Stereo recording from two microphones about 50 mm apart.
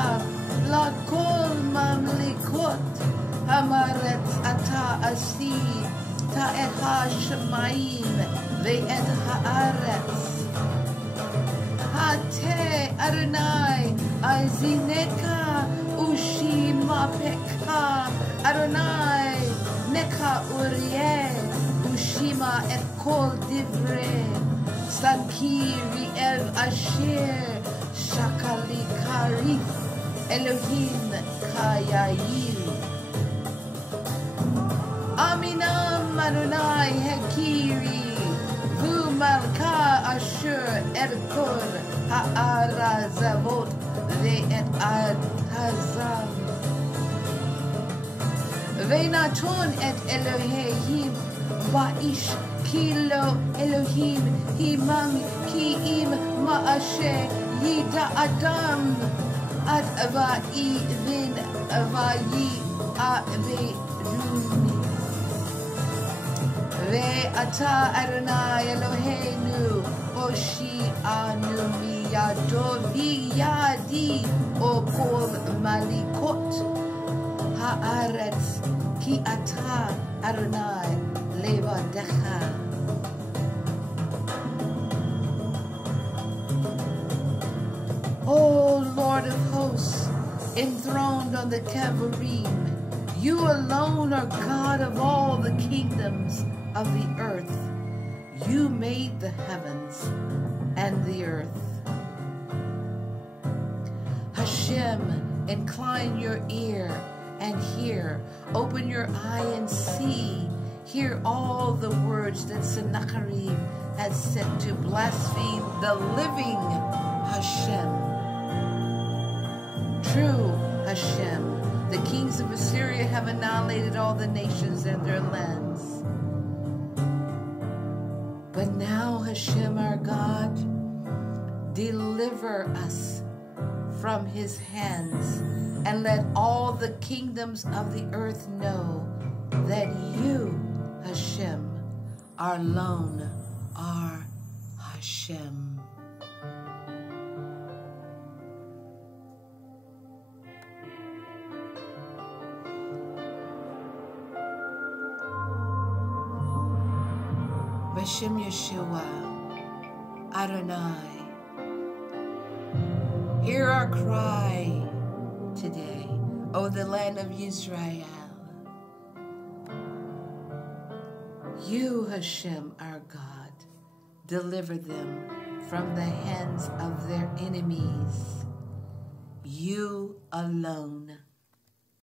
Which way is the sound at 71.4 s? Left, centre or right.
Right.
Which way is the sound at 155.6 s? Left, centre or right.
Right.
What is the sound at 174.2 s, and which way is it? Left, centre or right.
Music, centre.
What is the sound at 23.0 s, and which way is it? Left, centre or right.
Music, centre.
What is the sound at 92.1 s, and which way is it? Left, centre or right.
Speech, centre.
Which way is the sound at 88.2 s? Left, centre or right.
Centre.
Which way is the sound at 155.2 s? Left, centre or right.
Right.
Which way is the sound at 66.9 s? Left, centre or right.
Centre.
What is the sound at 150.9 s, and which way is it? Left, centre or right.
Music, right.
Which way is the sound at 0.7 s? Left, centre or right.
Centre.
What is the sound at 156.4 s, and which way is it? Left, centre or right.
Music, right.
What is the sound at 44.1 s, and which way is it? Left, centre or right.
Music, centre.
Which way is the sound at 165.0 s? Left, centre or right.
Right.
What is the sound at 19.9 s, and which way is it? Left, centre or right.
Speech, centre.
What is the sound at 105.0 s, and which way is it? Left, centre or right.
Speech, centre.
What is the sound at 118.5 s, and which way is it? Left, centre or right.
Music, right.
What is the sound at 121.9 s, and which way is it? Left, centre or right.
Speech, centre.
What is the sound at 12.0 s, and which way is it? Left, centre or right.
Music, centre.